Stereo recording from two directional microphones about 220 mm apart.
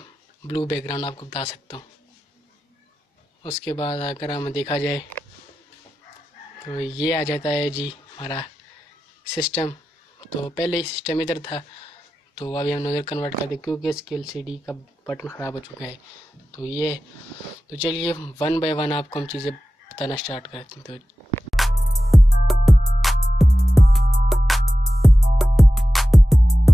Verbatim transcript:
Blue background आपको बता सकता हूँ। उसके बाद अगर हमें देखा जाए तो ये आ जाता है जी हमारा सिस्टम। तो पहले ही सिस्टम इधर था, तो अभी हमने उधर कन्वर्ट कर दिया क्योंकि इसके एल सी डी का बटन ख़राब हो चुका है। तो ये तो चलिए वन बाय वन आपको हम चीज़ें बताना स्टार्ट करते हैं। तो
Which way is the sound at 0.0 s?
20° left (ahead or behind).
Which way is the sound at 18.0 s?
20° left (ahead or behind).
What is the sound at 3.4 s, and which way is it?
Speech, 20° left (ahead or behind).